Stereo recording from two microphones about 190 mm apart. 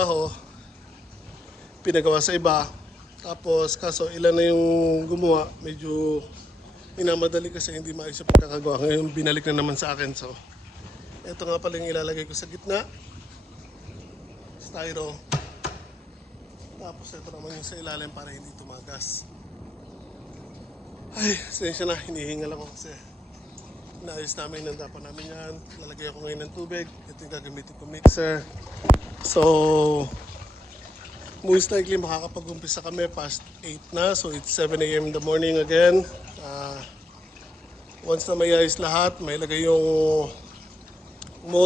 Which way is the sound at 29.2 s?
10° left (ahead or behind).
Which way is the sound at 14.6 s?
15° left (ahead or behind).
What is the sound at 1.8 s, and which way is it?
Speech, 5° left (ahead or behind).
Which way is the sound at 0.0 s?
5° left (ahead or behind).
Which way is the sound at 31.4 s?
10° left (ahead or behind).